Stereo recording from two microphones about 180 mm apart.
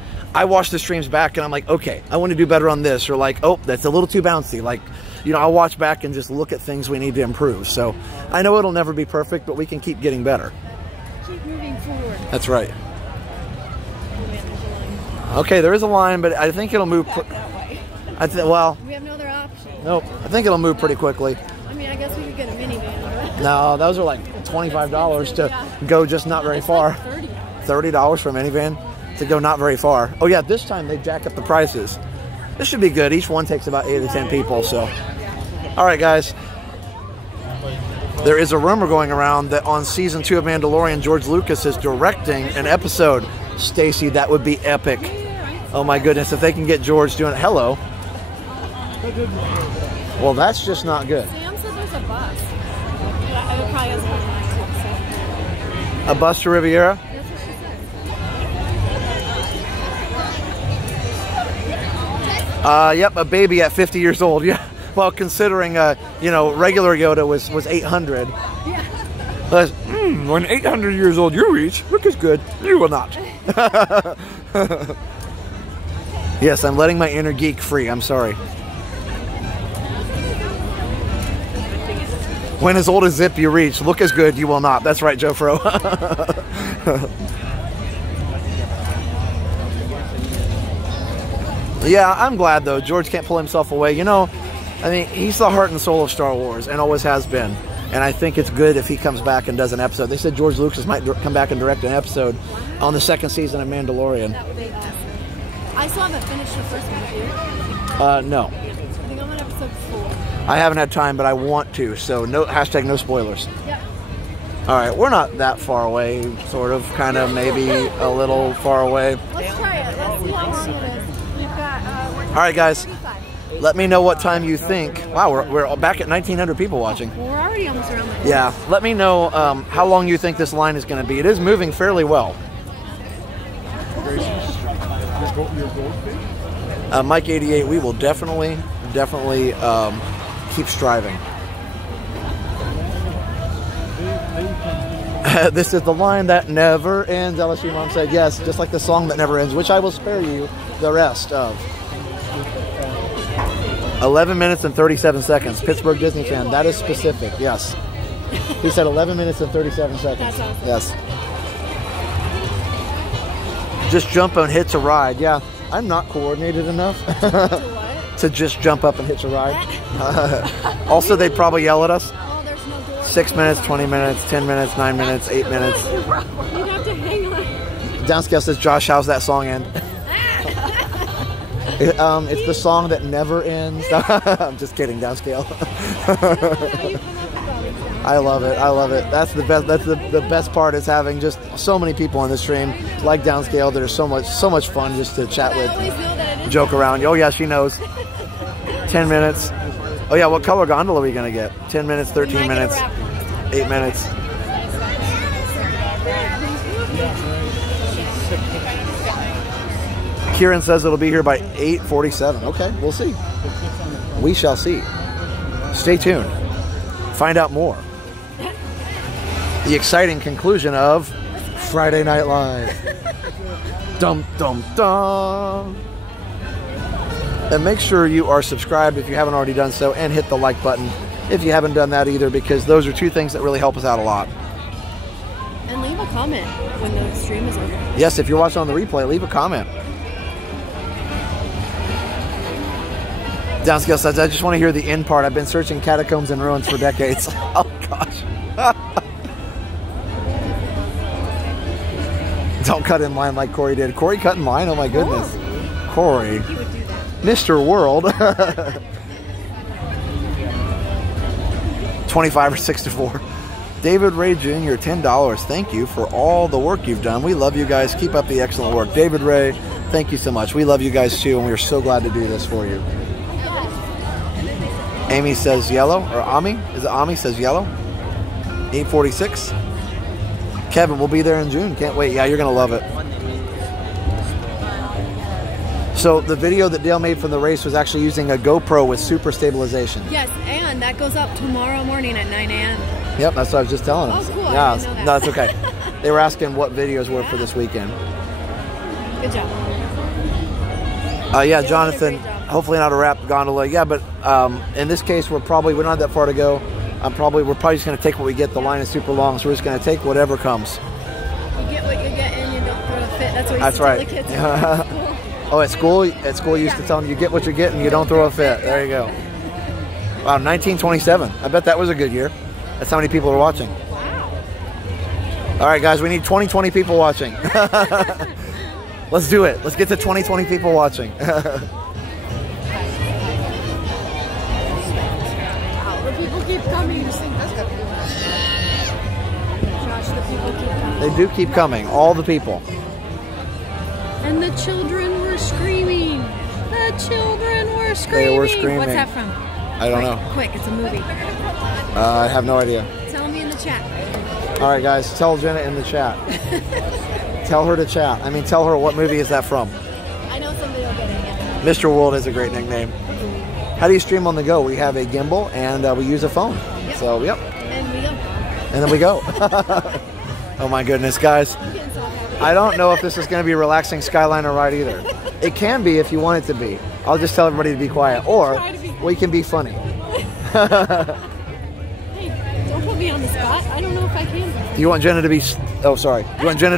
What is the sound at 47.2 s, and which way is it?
Speech, 10° left (ahead or behind).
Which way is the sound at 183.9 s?
10° left (ahead or behind).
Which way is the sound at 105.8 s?
40° right (ahead or behind).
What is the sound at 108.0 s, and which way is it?
Speech, 30° right (ahead or behind).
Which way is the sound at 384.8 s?
10° left (ahead or behind).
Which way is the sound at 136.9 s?
5° left (ahead or behind).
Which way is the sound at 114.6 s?
Centre (ahead or behind).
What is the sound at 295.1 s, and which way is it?
Speech, 15° right (ahead or behind).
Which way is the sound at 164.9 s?
20° left (ahead or behind).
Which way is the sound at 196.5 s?
5° left (ahead or behind).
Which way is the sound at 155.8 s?
25° left (ahead or behind).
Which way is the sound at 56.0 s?
10° left (ahead or behind).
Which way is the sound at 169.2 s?
25° left (ahead or behind).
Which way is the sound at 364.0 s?
20° left (ahead or behind).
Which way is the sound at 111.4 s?
5° left (ahead or behind).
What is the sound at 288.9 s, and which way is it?
Speech, 20° left (ahead or behind).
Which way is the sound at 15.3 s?
5° right (ahead or behind).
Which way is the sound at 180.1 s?
40° left (ahead or behind).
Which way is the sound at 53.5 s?
35° right (ahead or behind).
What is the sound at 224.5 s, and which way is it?
Music, 15° right (ahead or behind).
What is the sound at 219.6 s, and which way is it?
Speech, centre (ahead or behind).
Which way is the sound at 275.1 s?
5° left (ahead or behind).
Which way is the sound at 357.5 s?
15° left (ahead or behind).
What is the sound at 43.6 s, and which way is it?
Speech, 25° right (ahead or behind).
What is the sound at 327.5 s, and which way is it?
Speech, 15° right (ahead or behind).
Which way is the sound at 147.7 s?
35° left (ahead or behind).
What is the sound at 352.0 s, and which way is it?
Speech, 15° left (ahead or behind).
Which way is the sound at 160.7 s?
20° left (ahead or behind).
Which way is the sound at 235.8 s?
35° left (ahead or behind).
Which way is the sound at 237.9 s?
5° left (ahead or behind).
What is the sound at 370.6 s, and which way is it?
Speech, centre (ahead or behind).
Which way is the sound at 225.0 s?
Centre (ahead or behind).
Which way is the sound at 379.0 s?
20° left (ahead or behind).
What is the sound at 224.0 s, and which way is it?
Speech, 25° right (ahead or behind).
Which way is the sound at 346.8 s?
65° left (ahead or behind).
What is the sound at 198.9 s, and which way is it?
Speech, 10° left (ahead or behind).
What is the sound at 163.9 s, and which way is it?
Speech, 5° left (ahead or behind).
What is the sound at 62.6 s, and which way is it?
Speech, 5° left (ahead or behind).